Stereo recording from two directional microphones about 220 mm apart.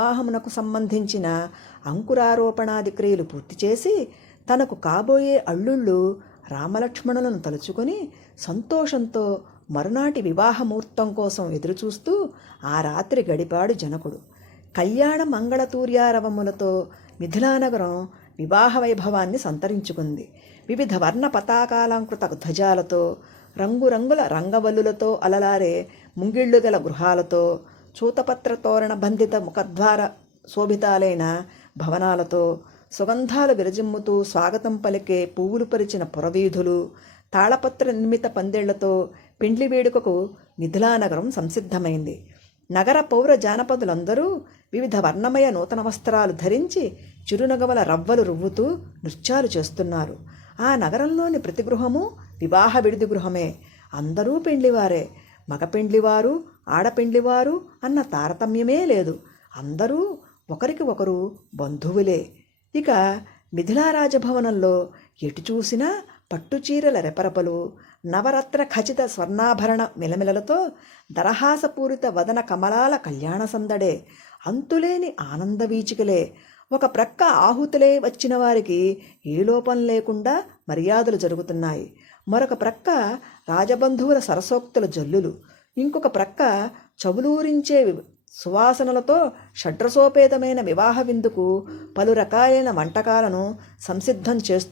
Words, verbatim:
వివాహమునకు సంబంధించిన అంకురారోపణాది క్రియలు పూర్తి చేసి తనకు కాబోయే అల్లుళ్ళు రామలక్ష్మణులను తలుచుకొని సంతోషంతో మరునాటి వివాహముహూర్తం కోసం ఎదురుచూస్తూ ఆ రాత్రి గడిపాడు జనకుడు. కళ్యాణ మంగళతూర్యారవములతో మిథిలానగరం వివాహ వైభవాన్ని సంతరించుకుంది. వివిధ వర్ణ పతాకాలంకృత ధ్వజాలతో, రంగురంగుల రంగవల్లులతో అలలారే ముంగిళ్ళు గల గృహాలతో, చూతపత్ర తోరణ బంధిత ముఖద్వార శోభితాలైన భవనాలతో, సుగంధాలు విరజిమ్ముతూ స్వాగతం పలికే పువ్వులు పరిచిన పురవీధులు, తాళపత్ర నిర్మిత పందిళ్లతో పిండ్లి వేడుకకు మిథిలానగరం సంసిద్ధమైంది. నగర పౌర జానపదులందరూ వివిధ వర్ణమయ నూతన వస్త్రాలు ధరించి చిరునగవల రవ్వలు రువ్వుతూ నృత్యాలు చేస్తున్నారు. ఆ నగరంలోని ప్రతి గృహము వివాహ విడిది గృహమే. అందరూ పెండ్లివారే. మగ పెండ్లివారు, ఆడపెండ్లివారు అన్న తారతమ్యమే లేదు. అందరూ ఒకరికి ఒకరు బంధువులే. ఇక మిథిలా రాజభవనంలో ఎటు చూసినా పట్టుచీరల రెపరెపలు, నవరత్న ఖచిత స్వర్ణాభరణ మిలమిలలతో దరహాసపూరిత వదన కమలాల కళ్యాణ సందడే, అంతులేని ఆనంద వీచికలే. ఒక ప్రక్క ఆహుతులే వచ్చిన వారికి ఏ లోపం లేకుండా మర్యాదలు జరుగుతున్నాయి. మరొక ప్రక్క రాజబంధువుల సరసోక్తుల జల్లులు, ఇంకొక ప్రక్క చవులూరించే సువాసనలతో షడ్రసోపేతమైన వివాహ విందుకు పలు రకాలైన వంటకాలను సంసిద్ధం చేస్తూ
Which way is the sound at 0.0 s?
30° left (ahead or behind).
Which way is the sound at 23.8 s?
30° left (ahead or behind).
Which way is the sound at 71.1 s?
30° left (ahead or behind).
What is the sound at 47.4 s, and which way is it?
A woman's voice, 30° left (ahead or behind).